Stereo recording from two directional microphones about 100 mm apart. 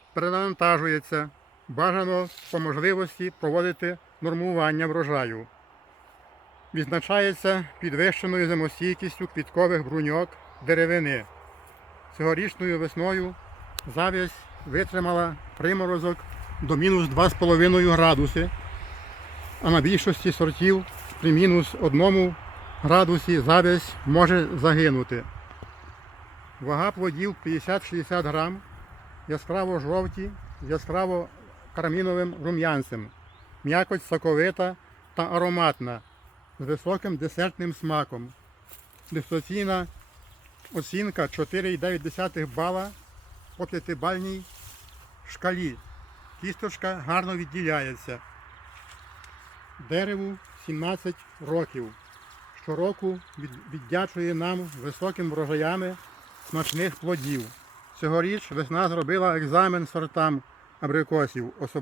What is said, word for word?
перенавантажується. Бажано по можливості проводити нормування врожаю. Відзначається підвищеною зимостійкістю квіткових бруньок деревини. Цьогорічною весною зав'язь витримала приморозок до мінус два з половиною градуси, а на більшості сортів при мінус одному градусі зав'язь може загинути. Вага плодів п'ятдесят-шістдесят грам, яскраво жовті, з яскраво карміновим рум'янцем, м'якоть соковита та ароматна, з високим десертним смаком. Дегустаційна оцінка чотири цілих дев'ять десятих бала по п'ятибальній шкалі. Кісточка гарно відділяється. Дереву сімнадцять років. Щороку віддячує нам високими врожаями смачних плодів. Цьогоріч весна зробила екзамен сортам абрикосів.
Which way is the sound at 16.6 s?
30° left (ahead or behind).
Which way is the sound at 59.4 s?
5° left (ahead or behind).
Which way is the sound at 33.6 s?
10° left (ahead or behind).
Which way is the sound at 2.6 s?
15° left (ahead or behind).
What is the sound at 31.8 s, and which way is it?
Speech, 25° left (ahead or behind).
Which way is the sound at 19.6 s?
25° left (ahead or behind).